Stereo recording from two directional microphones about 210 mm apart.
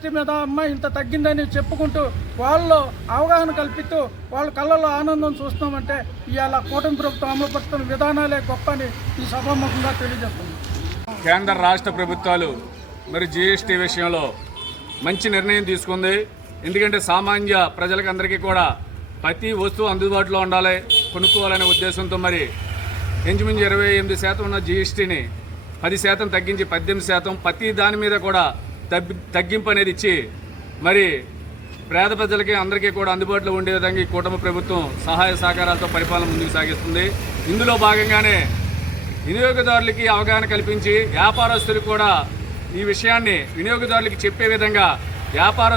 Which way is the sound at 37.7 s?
5° right (ahead or behind).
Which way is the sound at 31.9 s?
Centre (ahead or behind).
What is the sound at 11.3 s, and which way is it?
A man's voice, centre (ahead or behind).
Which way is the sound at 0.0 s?
5° right (ahead or behind).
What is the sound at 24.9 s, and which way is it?
Speech, 50° left (ahead or behind).